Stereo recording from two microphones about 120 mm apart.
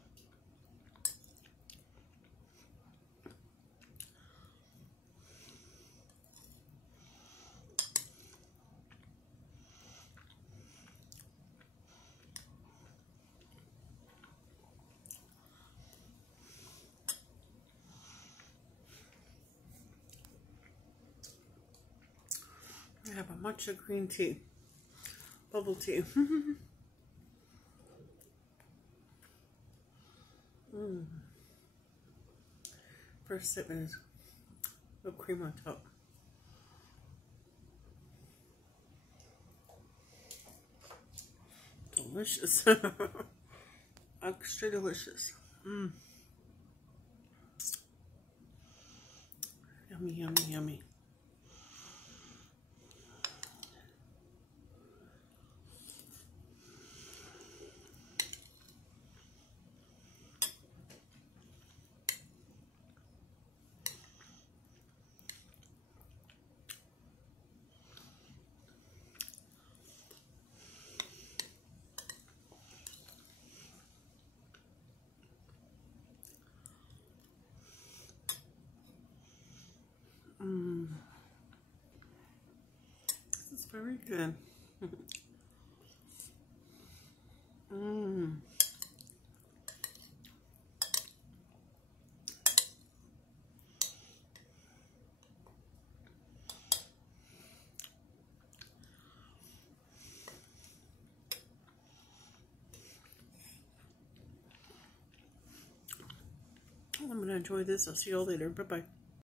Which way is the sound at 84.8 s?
15° left (ahead or behind).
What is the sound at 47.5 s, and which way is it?
Scissors, 25° left (ahead or behind).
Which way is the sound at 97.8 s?
15° left (ahead or behind).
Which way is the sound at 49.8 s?
10° left (ahead or behind).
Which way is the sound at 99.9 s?
25° left (ahead or behind).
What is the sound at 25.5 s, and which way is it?
Speech, 20° left (ahead or behind).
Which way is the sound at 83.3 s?
15° left (ahead or behind).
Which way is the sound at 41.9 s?
15° left (ahead or behind).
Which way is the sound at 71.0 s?
30° right (ahead or behind).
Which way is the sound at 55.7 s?
20° left (ahead or behind).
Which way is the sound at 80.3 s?
10° left (ahead or behind).